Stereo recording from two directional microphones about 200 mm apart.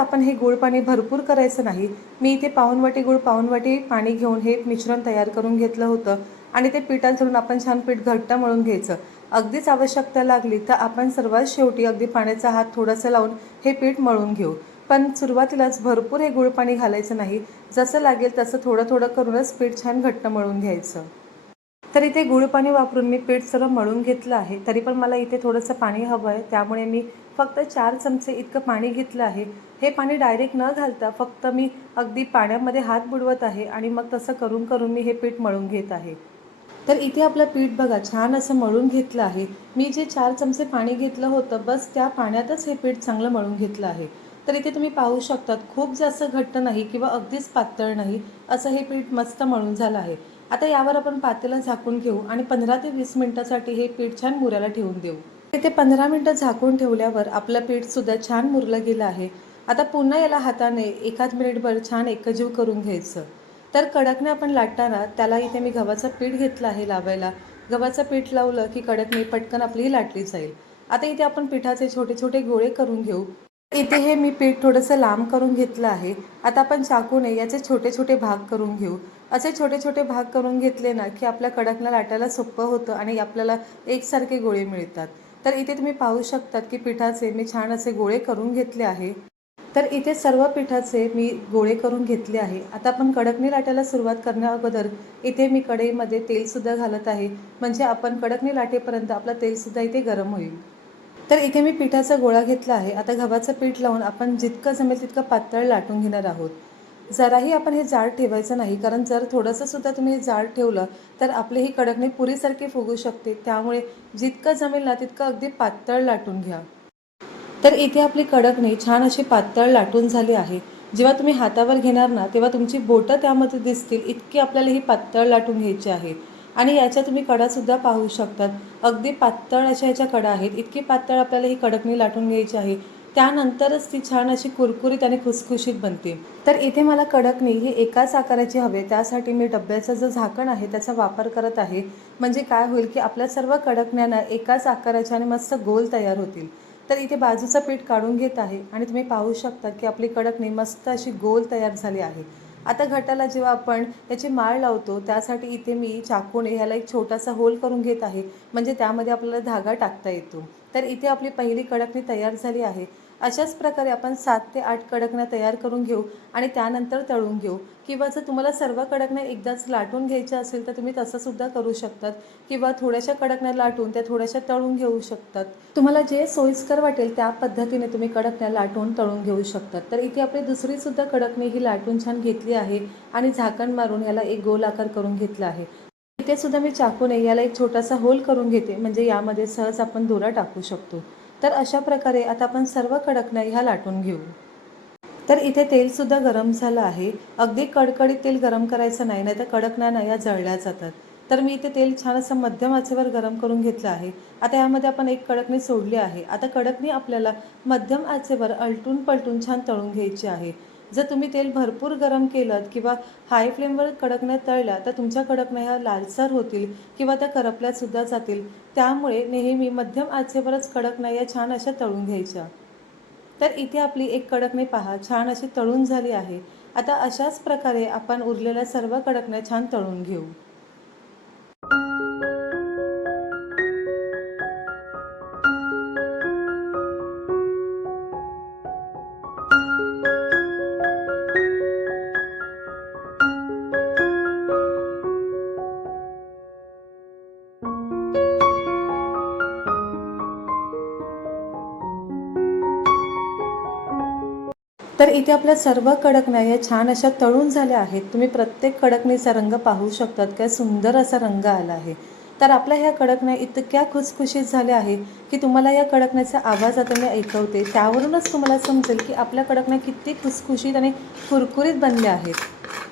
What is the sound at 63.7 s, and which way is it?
A woman's voice, 20° left (ahead or behind).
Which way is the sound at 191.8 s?
5° left (ahead or behind).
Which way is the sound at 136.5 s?
20° left (ahead or behind).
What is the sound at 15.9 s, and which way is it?
A woman's voice, 20° left (ahead or behind).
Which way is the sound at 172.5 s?
25° left (ahead or behind).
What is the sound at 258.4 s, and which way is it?
A woman's voice, 20° left (ahead or behind).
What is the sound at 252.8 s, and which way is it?
Music, centre (ahead or behind).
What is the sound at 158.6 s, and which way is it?
A woman's voice, 20° left (ahead or behind).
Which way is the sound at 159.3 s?
20° left (ahead or behind).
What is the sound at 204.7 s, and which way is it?
A woman's voice, 30° left (ahead or behind).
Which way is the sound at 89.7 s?
15° left (ahead or behind).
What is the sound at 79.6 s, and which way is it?
A woman's voice, 20° left (ahead or behind).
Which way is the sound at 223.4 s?
30° left (ahead or behind).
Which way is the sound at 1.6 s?
20° left (ahead or behind).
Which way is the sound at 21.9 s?
15° left (ahead or behind).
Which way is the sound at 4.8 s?
15° left (ahead or behind).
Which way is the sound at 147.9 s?
20° left (ahead or behind).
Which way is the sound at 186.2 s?
5° left (ahead or behind).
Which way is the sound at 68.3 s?
25° left (ahead or behind).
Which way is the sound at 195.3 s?
25° left (ahead or behind).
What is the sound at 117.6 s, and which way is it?
A woman's voice, 20° left (ahead or behind).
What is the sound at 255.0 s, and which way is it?
A woman's voice, 25° left (ahead or behind).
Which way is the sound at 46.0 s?
25° left (ahead or behind).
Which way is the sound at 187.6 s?
20° left (ahead or behind).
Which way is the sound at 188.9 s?
10° left (ahead or behind).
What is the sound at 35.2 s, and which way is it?
A woman's voice, 20° left (ahead or behind).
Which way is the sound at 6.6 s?
25° left (ahead or behind).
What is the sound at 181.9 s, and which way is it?
A woman's voice, 20° left (ahead or behind).